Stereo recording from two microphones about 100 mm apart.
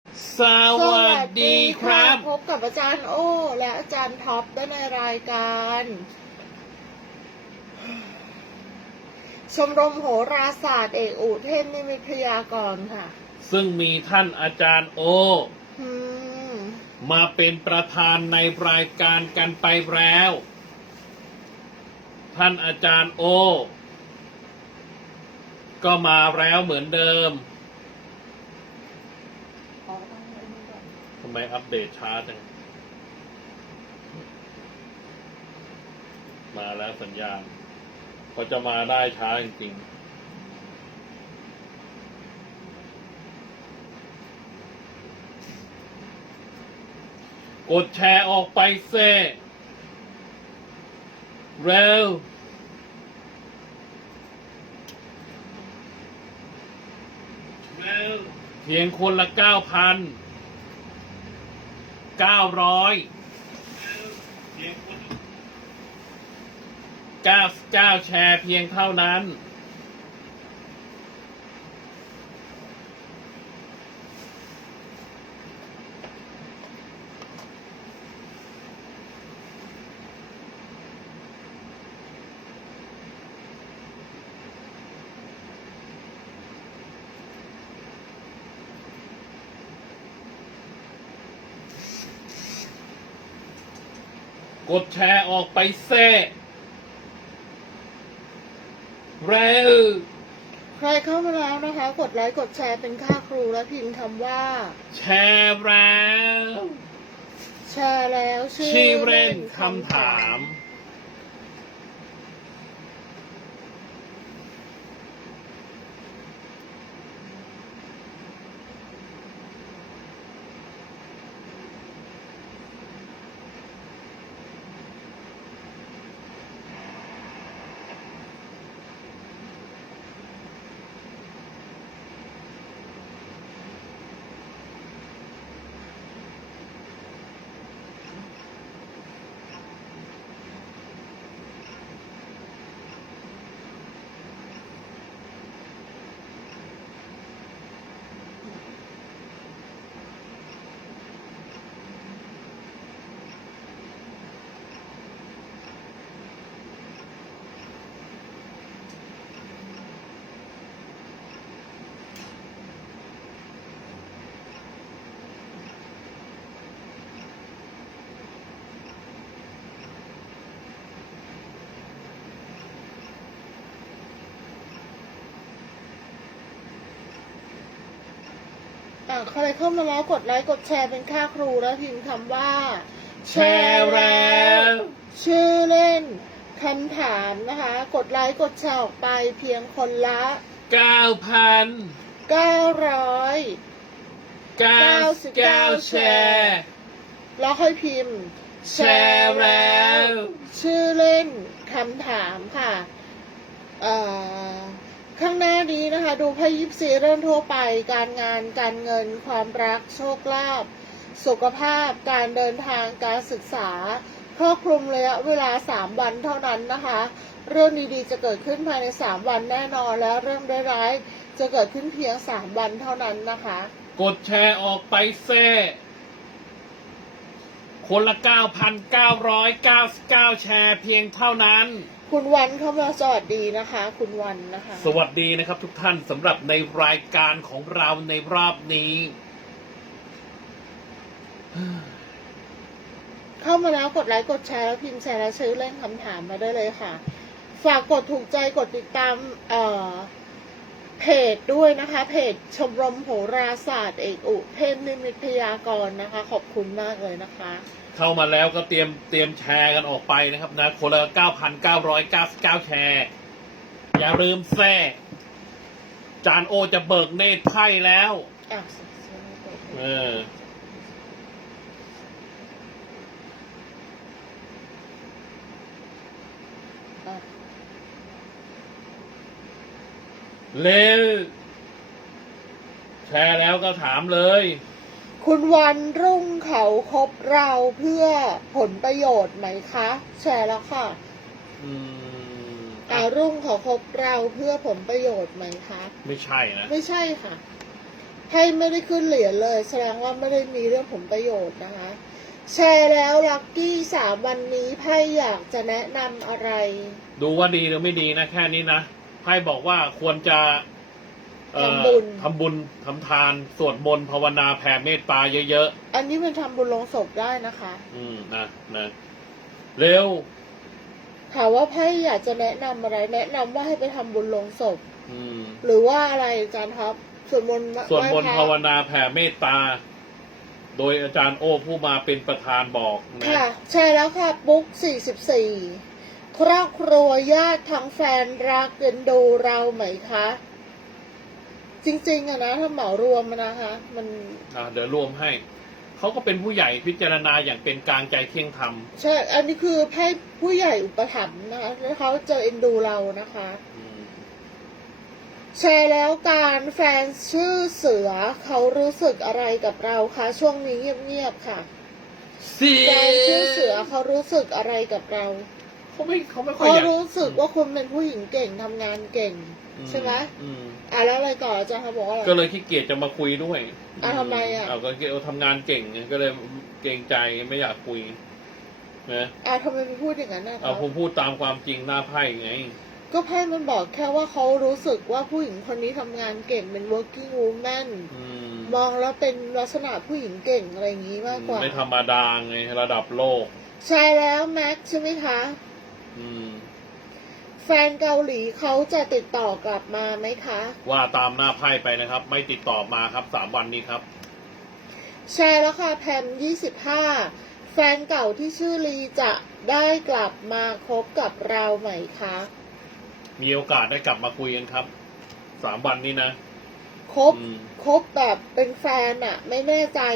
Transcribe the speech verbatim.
สวัสดีครับพบกับอาจารย์โอ้และอาจารย์ท็อปได้ในรายการชมรมโหราศาสตร์เอกอุเทนนิมิตพยากรณ์ค่ะซึ่งมีท่านอาจารย์โอมาเป็นประธานในรายการกันไปแล้วท่านอาจารย์โอก็มาแล้วเหมือนเดิมทำไมอัปเดตช้าจังมาแล้วสัญญาณเขาจะมาได้ช้าจริงๆกดแชร์ออกไปเซ่เร็วเร็วเพียงคนละเก้าพันเก้าร้อยเก้าสิบเก้าแชร์เพียงเท่านั้นกดแชร์ออกไปเซ่เร็วใครเข้ามาแล้วนะคะกดไลค์กดแชร์เป็นค่าครูและพิมพ์คำว่าแชร์แล้วแชร์แล้วชื่อเล่นคำถามใครเข้ามาแล้วกดไลค์กดแชร์เป็นค่าครูแล้วพิมพ์คำว่าแชร์แล้วชื่อเล่นคำถามนะคะกดไลค์กดแชร์ออกไปเพียงคนละ เก้าพัน เก้าร้อย เก้าสิบเก้าแชร์แล้วค่อยพิมพ์แชร์แล้วชื่อเล่นคำถามค่ะเอ่อข้างหน้านี้นะคะดูไพ่ยิปซีเรื่องทั่วไปการงานการเงินความรักโชคลาภสุขภาพการเดินทางการศึกษาครอบคลุมระยะเวลาสามวันเท่านั้นนะคะเรื่องดีๆจะเกิดขึ้นภายในสามวันแน่นอนแล้วเรื่องร้ายๆจะเกิดขึ้นเพียงสามวันเท่านั้นนะคะกดแชร์ออกไปเซ่ คนละ เก้าพันเก้าร้อยเก้าสิบเก้า แชร์เพียงเท่านั้นคุณวันเข้ามาสวัสดีนะคะคุณวันนะคะสวัสดีนะครับทุกท่านสำหรับในรายการของเราในรอบนี้เข้ามาแล้วกดไลค์กดแชร์แล้วพิมพ์แชร์แล้วชื่อเล่นคำถามมาได้เลยค่ะฝากกดถูกใจกดติดตามเอ่อเพจด้วยนะคะเพจชมรมโหราศาสตร์เอกอุเทพนิมิตพยากรณ์นะคะขอบคุณมากเลยนะคะเข้ามาแล้วก็เตรียมเตรียมแชร์กันออกไปนะครับนะคนละ เก้าพันเก้าร้อยเก้าสิบเก้า แชร์อย่าลืมแซ่จานโอจะเบิกเนตรไพ่แล้วเออเร็วแชร์แล้วก็ถามเลยคุณวันรุ่งเขาคบเราเพื่อผลประโยชน์ไหมคะแชร์แล้วค่ะอืมอ่ารุ่งเขาคบเราเพื่อผลประโยชน์ไหมคะไม่ใช่นะไม่ใช่ค่ะให้ไม่ได้ขึ้นเหรียญเลยแสดงว่าไม่ได้มีเรื่องผลประโยชน์นะคะแชร์แล้วลัคกี้สามวันนี้ไพ่อยากจะแนะนำอะไรดูว่าดีหรือไม่ดีนะแค่นี้นะไพ่บอกว่าควรจะทำบุญทำบุญทำทานสวดมนต์ภาวนาแผ่เมตตาเยอะๆอันนี้มันทำบุญลงศพได้นะคะอืมนะนะเร็วถามว่าไพ่อยากจะแนะนำอะไรแนะนำว่าให้ไปทำบุญลงศพอืมหรือว่าอะไรอาจารย์ครับสวดมนต์สวดมนต์ภาวนาแผ่เมตตาโดยอาจารย์โอผู้มาเป็นประธานบอกนะค่ะใช่แล้วค่ะบุ๊กสี่สิบสี่ครอบครัวญาติทั้งแฟนรักเอ็นดูเราไหมคะจริงๆอะนะถ้าเหมารวมนะคะมันอ่าเดี๋ยวรวมให้เขาก็เป็นผู้ใหญ่พิจารณาอย่างเป็นกลางใจเที่ยงธรรมใช่อันนี้คือให้ผู้ใหญ่อุปถัมภ์นะคะแล้วเขาจะเอ็นดูเรานะคะแชร์แล้วการแฟนชื่อเสือเขารู้สึกอะไรกับเราคะช่วงนี้เงียบๆค่ะแฟนชื่อเสือเขารู้สึกอะไรกับเราเขาไม่เขาไม่ค่อยเขารู้สึกว่าคุณเป็นผู้หญิงเก่งทำงานเก่งใช่ไหมอ่ะแล้วอะไรต่ออาจารย์เขาบอกว่าก็เลยขี้เกียจจะมาคุยด้วยอ่ะทำไมอ่ะเอาก็เอาทำงานเก่งก็เลยเกรงใจไม่อยากคุยนะอ่ะทำไมไม่พูดอย่างนั้นนะเอาผมพูดตามความจริงหน้าไพ่ไงก็ไพ่มันบอกแค่ว่าเขารู้สึกว่าผู้หญิงคนนี้ทำงานเก่งเป็น working woman มองแล้วเป็นลักษณะผู้หญิงเก่งอะไรอย่างนี้มากกว่าไม่ธรรมดาไงระดับโลกใช่แล้วแม็กใช่ไหมคะแฟนเกาหลีเขาจะติดต่อกลับมาไหมคะว่าตามหน้าไพ่ไปนะครับไม่ติดต่อมาครับสามวันนี้ครับใช่แล้วค่ะแพมยี่สิบห้าแฟนเก่าที่ชื่อลีจะได้กลับมาคบกับเราไหมคะมีโอกาสได้กลับมาคุยกันครับสามวันนี้นะคบคบแบบเป็นแฟนอะไม่แน่ใจ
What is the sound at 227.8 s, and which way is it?
Speech, 45° left (ahead or behind).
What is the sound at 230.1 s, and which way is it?
Speech, 40° left (ahead or behind).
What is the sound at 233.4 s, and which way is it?
A woman's voice, 40° right (ahead or behind).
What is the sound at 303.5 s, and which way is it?
A child's voice, 35° right (ahead or behind).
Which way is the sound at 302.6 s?
35° right (ahead or behind).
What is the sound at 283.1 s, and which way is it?
Speech, 40° left (ahead or behind).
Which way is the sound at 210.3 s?
35° right (ahead or behind).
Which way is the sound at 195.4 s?
40° left (ahead or behind).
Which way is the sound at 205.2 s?
30° right (ahead or behind).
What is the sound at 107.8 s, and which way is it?
A child's voice, 30° right (ahead or behind).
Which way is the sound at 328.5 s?
45° left (ahead or behind).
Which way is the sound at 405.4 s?
45° right (ahead or behind).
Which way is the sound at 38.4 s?
45° left (ahead or behind).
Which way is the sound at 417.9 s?
45° right (ahead or behind).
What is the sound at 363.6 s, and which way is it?
Child singing, 45° right (ahead or behind).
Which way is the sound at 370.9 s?
35° right (ahead or behind).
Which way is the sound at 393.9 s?
40° right (ahead or behind).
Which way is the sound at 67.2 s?
40° left (ahead or behind).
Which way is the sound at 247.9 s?
35° right (ahead or behind).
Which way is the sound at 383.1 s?
40° right (ahead or behind).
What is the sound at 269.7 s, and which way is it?
Speech, 35° left (ahead or behind).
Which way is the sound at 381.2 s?
45° left (ahead or behind).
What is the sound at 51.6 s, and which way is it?
Speech, 45° left (ahead or behind).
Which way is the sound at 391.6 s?
40° left (ahead or behind).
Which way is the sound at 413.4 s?
35° left (ahead or behind).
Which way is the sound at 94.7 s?
40° left (ahead or behind).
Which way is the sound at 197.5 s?
25° right (ahead or behind).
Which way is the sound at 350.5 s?
35° right (ahead or behind).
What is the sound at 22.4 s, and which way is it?
Speech, 45° left (ahead or behind).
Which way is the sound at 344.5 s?
40° left (ahead or behind).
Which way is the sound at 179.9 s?
50° right (ahead or behind).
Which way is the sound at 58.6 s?
45° left (ahead or behind).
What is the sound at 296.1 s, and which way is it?
Speech, 35° left (ahead or behind).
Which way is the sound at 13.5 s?
45° left (ahead or behind).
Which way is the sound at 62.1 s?
40° left (ahead or behind).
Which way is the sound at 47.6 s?
40° left (ahead or behind).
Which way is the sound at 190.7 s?
45° left (ahead or behind).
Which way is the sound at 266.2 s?
35° left (ahead or behind).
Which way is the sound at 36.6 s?
40° left (ahead or behind).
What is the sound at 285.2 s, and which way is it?
A child's voice, 35° right (ahead or behind).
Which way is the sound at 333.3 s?
40° right (ahead or behind).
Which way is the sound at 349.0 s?
35° right (ahead or behind).